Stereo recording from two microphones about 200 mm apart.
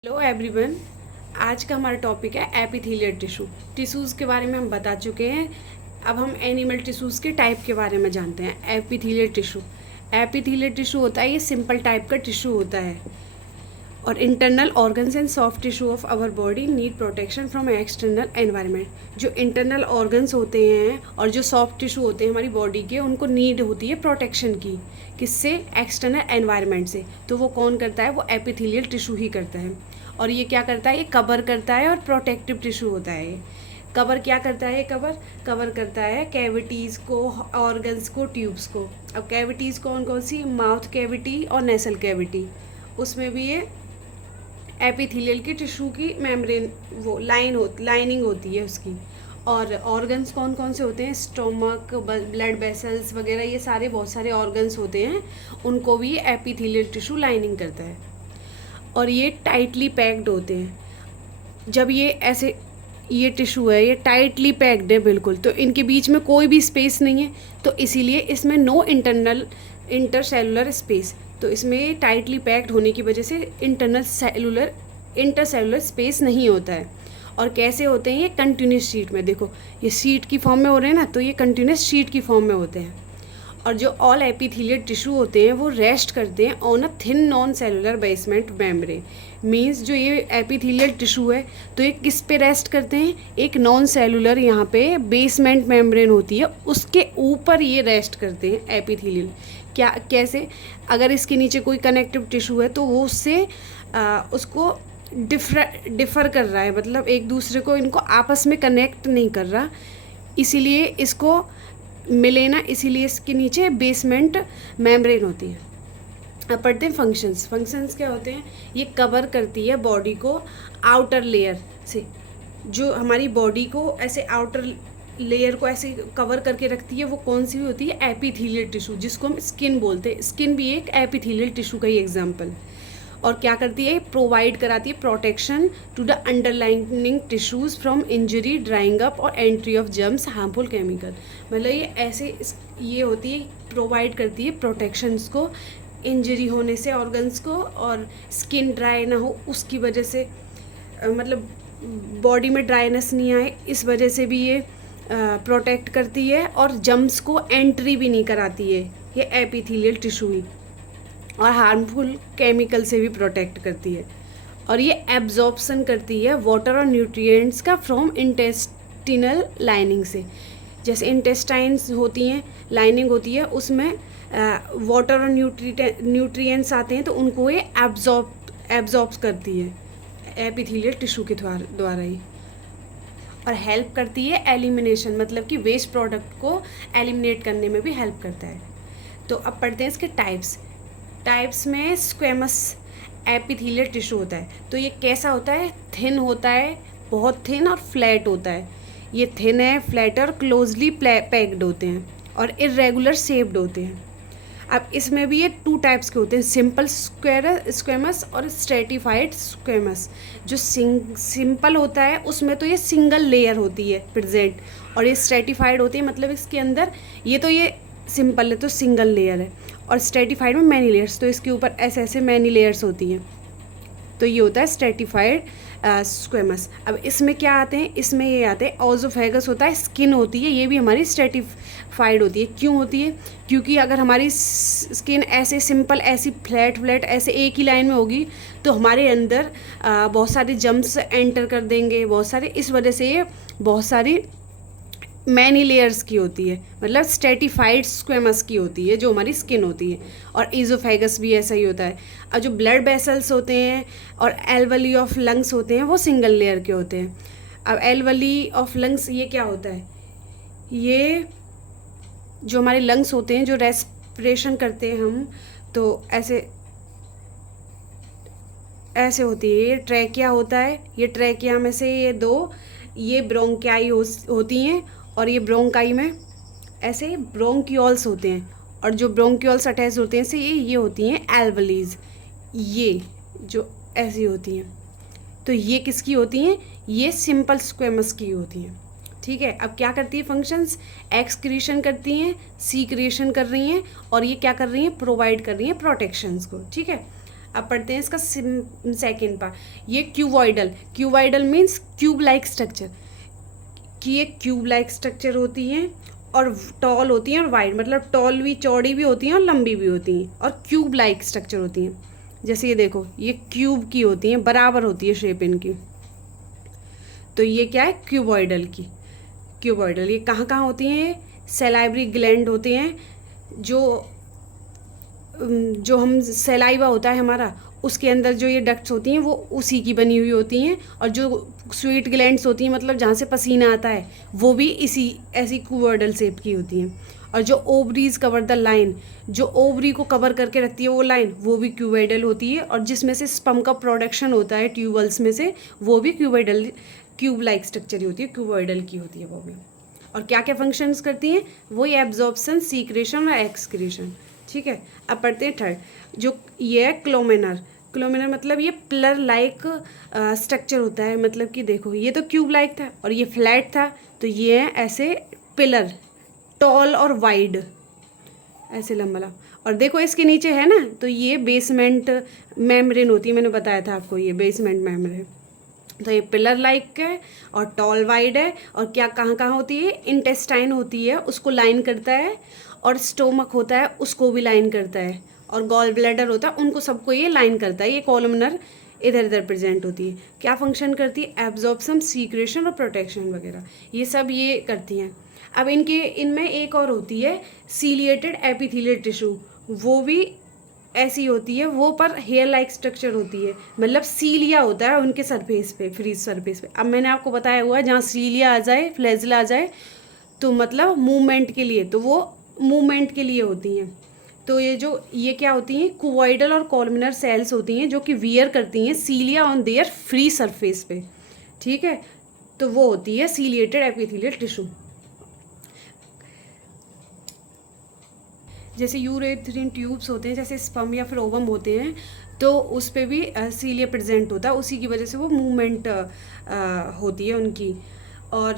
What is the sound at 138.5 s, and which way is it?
A woman's voice, 60° right (ahead or behind).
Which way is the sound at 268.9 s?
60° right (ahead or behind).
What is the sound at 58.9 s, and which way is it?
A woman's voice, 55° right (ahead or behind).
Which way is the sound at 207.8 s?
60° right (ahead or behind).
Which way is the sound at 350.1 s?
60° right (ahead or behind).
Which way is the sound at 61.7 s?
60° right (ahead or behind).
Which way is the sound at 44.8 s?
55° right (ahead or behind).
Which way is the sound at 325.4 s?
60° right (ahead or behind).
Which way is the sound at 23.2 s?
60° right (ahead or behind).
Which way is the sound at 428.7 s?
60° right (ahead or behind).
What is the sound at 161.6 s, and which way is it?
A woman's voice, 60° right (ahead or behind).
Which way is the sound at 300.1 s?
60° right (ahead or behind).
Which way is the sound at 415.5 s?
60° right (ahead or behind).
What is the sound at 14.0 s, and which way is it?
A woman's voice, 60° right (ahead or behind).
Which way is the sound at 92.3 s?
60° right (ahead or behind).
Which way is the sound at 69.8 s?
60° right (ahead or behind).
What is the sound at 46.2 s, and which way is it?
A woman's voice, 60° right (ahead or behind).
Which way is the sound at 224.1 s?
55° right (ahead or behind).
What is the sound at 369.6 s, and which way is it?
A woman's voice, 55° right (ahead or behind).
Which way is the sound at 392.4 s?
60° right (ahead or behind).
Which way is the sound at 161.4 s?
60° right (ahead or behind).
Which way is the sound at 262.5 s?
60° right (ahead or behind).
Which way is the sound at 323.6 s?
60° right (ahead or behind).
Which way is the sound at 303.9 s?
55° right (ahead or behind).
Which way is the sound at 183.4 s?
60° right (ahead or behind).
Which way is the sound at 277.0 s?
50° right (ahead or behind).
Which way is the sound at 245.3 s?
60° right (ahead or behind).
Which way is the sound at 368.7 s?
55° right (ahead or behind).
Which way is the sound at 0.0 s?
60° right (ahead or behind).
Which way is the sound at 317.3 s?
60° right (ahead or behind).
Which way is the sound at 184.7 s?
60° right (ahead or behind).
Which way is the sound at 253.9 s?
60° right (ahead or behind).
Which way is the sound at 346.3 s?
55° right (ahead or behind).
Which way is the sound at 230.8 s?
60° right (ahead or behind).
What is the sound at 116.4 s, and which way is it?
A woman's voice, 60° right (ahead or behind).